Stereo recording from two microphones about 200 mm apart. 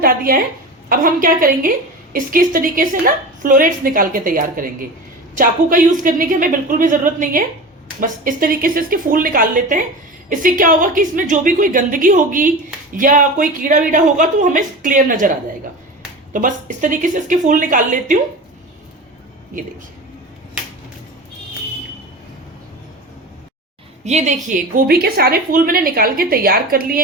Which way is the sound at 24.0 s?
35° right (ahead or behind).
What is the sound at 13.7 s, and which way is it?
Speech, 40° right (ahead or behind).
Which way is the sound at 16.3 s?
40° right (ahead or behind).